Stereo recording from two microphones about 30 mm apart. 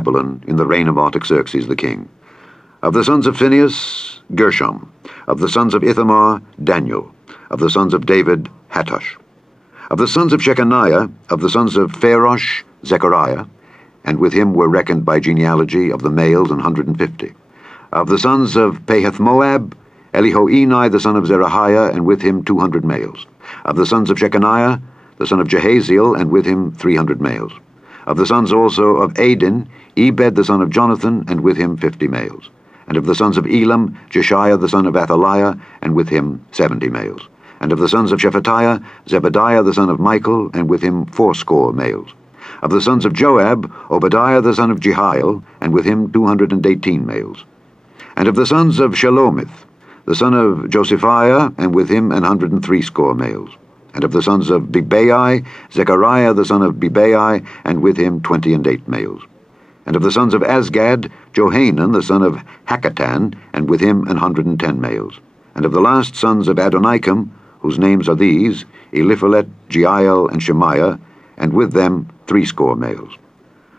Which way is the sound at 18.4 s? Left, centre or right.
Left.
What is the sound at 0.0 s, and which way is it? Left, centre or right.
Speech, left.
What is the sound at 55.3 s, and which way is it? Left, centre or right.
Speech, centre.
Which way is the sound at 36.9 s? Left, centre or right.
Left.